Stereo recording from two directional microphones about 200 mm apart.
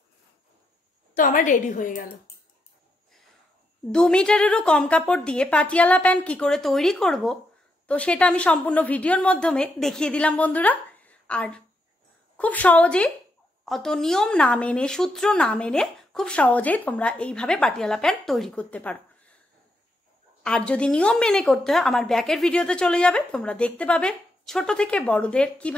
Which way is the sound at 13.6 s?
Centre (ahead or behind).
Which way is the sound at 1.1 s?
40° left (ahead or behind).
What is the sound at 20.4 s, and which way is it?
Speech, 5° left (ahead or behind).